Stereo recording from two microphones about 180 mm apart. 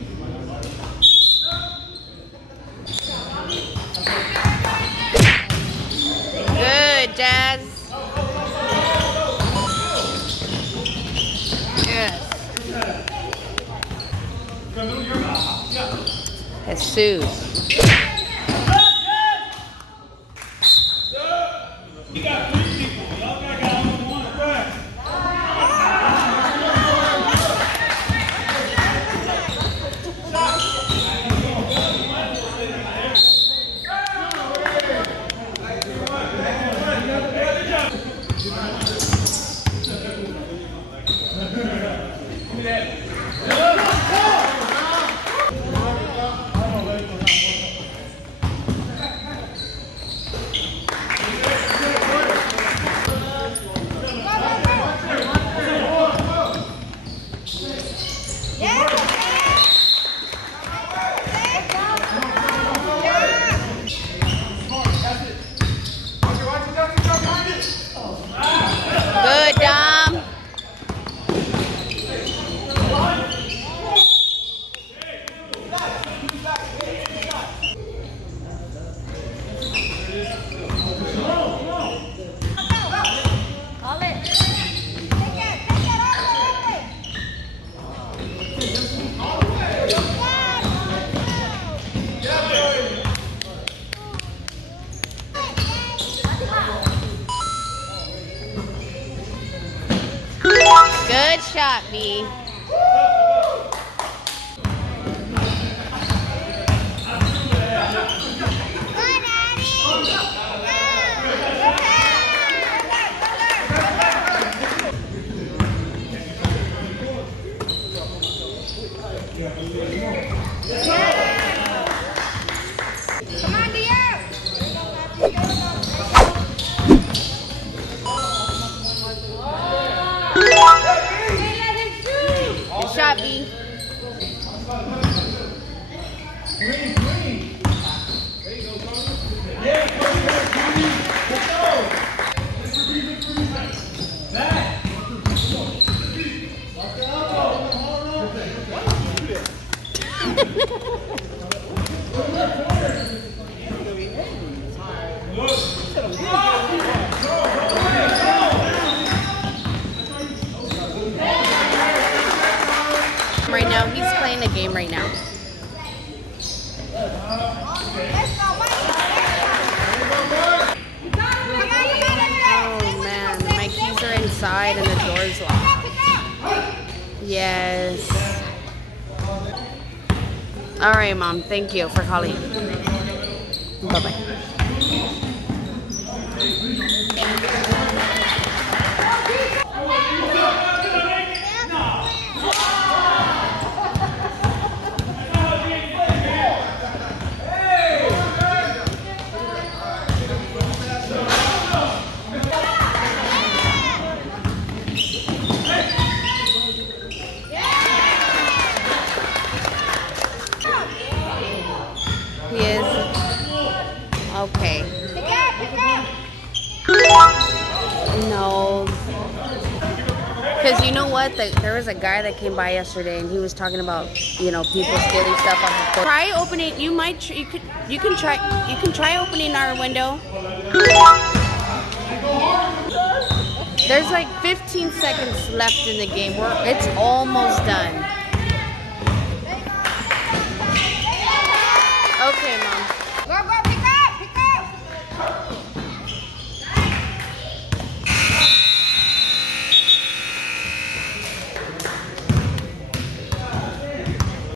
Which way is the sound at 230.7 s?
Centre (ahead or behind).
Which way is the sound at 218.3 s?
5° left (ahead or behind).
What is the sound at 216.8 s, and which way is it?
Music, centre (ahead or behind).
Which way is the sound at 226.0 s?
Centre (ahead or behind).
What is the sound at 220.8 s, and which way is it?
Speech, 5° left (ahead or behind).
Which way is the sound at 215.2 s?
35° left (ahead or behind).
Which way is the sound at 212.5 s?
Centre (ahead or behind).